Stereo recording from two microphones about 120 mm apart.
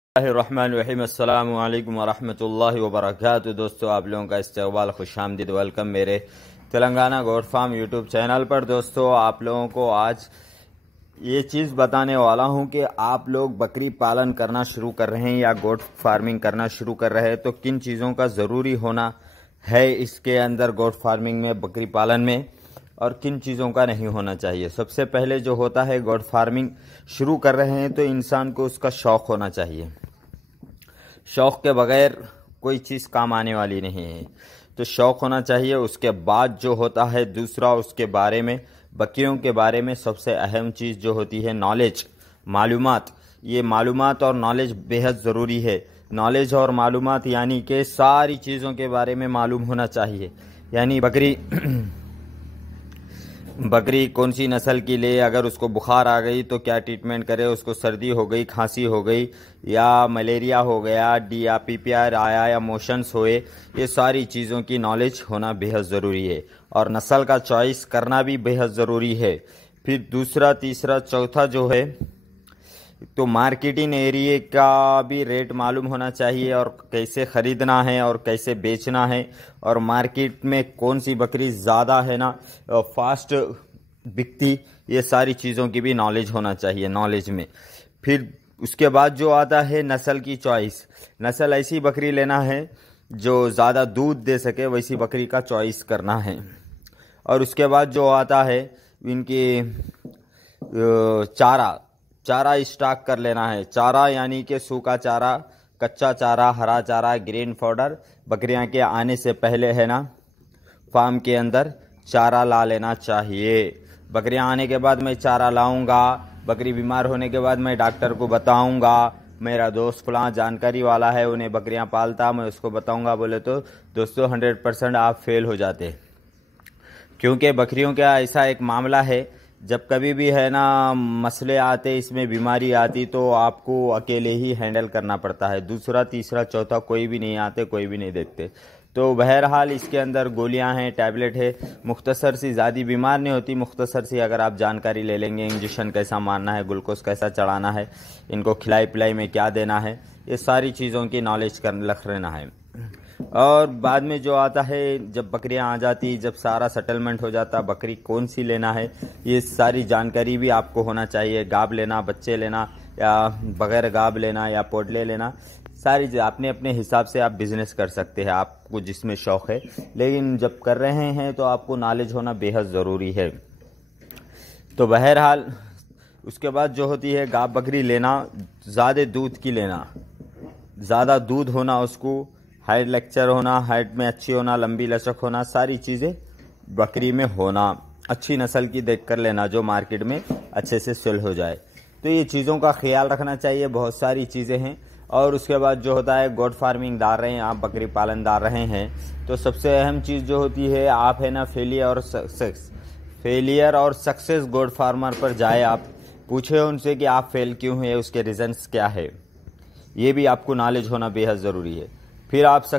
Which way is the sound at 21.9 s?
10° right (ahead or behind).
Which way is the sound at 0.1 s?
5° left (ahead or behind).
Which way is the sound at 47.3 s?
20° right (ahead or behind).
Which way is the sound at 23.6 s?
5° right (ahead or behind).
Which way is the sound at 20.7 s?
25° right (ahead or behind).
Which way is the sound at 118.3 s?
5° right (ahead or behind).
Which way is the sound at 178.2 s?
Centre (ahead or behind).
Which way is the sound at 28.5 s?
25° right (ahead or behind).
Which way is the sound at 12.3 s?
15° right (ahead or behind).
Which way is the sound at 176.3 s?
10° right (ahead or behind).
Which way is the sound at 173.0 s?
10° left (ahead or behind).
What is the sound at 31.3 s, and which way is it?
Speech, 15° right (ahead or behind).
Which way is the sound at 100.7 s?
10° right (ahead or behind).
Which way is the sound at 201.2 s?
20° right (ahead or behind).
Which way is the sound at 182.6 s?
20° right (ahead or behind).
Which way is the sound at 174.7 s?
5° right (ahead or behind).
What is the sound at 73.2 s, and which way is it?
A man's voice, 5° right (ahead or behind).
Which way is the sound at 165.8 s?
20° right (ahead or behind).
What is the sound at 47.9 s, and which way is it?
Speech, 5° right (ahead or behind).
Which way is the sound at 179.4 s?
20° right (ahead or behind).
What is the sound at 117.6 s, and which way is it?
Speech, 15° right (ahead or behind).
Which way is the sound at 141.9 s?
Centre (ahead or behind).